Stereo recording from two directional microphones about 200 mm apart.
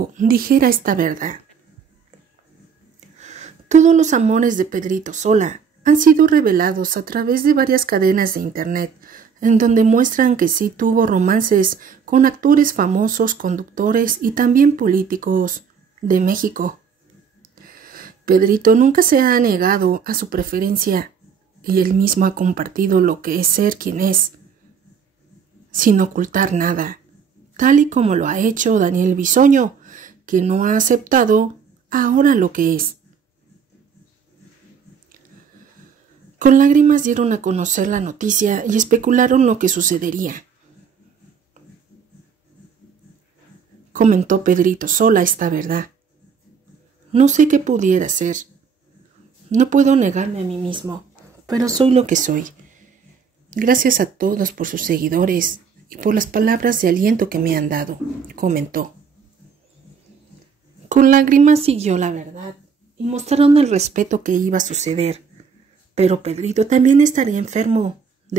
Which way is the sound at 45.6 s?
45° right (ahead or behind).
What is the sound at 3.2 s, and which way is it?
Speech, 35° right (ahead or behind).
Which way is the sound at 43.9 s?
40° right (ahead or behind).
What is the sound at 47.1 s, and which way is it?
Speech, 35° right (ahead or behind).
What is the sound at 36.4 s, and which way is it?
Speech, 40° right (ahead or behind).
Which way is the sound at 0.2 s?
45° right (ahead or behind).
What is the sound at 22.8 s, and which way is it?
Speech, 45° right (ahead or behind).